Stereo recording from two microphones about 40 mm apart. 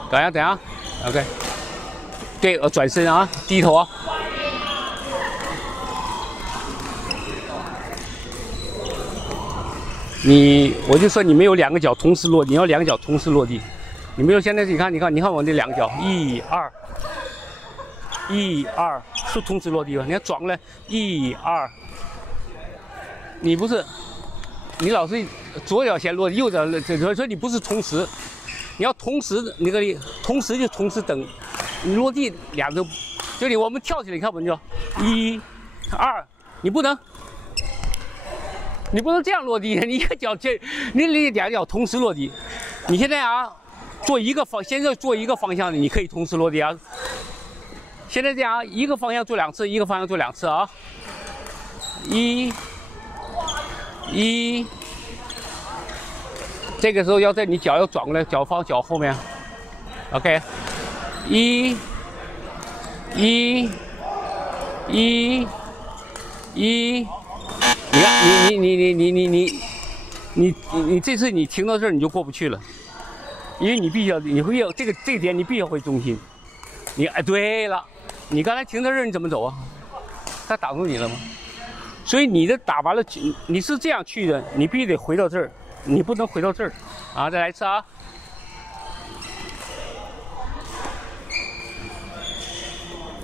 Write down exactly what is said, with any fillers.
等一下，等一下 ，OK。对，我转身啊，低头啊。你，我就说你没有两个脚同时落，你要两个脚同时落地。你没有现在你看，你看，你看我这两个脚，一二，一二，是同时落地吧？你看转过来，一二。你不是，你老是左脚先落地，右脚所以说你不是同时。 你要同时那个同时就同时等，你落地两个，就你我们跳起来，你看我们就一、二，你不能，你不能这样落地，你一个脚这，你你两脚同时落地。你现在啊，做一个方，现在做一个方向的，你可以同时落地啊。现在这样，一个方向做两次，一个方向做两次啊。一，一。 这个时候要在你脚要转过来，脚放脚后面 ，OK， 一，一，一，一，你看你你你你你你你你你这次你停到这儿你就过不去了，因为你必须要你会要这个这个点你必须要会重心，你哎对了，你刚才停到这儿你怎么走啊？他挡住你了吗？所以你的打完了你是这样去的，你必须得回到这儿。 你不能回到这儿，啊！再来一次啊！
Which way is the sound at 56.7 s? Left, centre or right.
Centre.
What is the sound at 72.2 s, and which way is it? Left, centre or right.
Speech, centre.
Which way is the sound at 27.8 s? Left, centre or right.
Left.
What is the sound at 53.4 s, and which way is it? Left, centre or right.
Basketball bounce, right.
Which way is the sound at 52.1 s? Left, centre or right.
Centre.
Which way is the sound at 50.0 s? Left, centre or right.
Centre.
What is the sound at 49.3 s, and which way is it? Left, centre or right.
Buzzer, centre.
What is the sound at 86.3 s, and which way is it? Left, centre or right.
Speech, centre.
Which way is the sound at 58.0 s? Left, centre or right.
Centre.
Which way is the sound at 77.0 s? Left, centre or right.
Centre.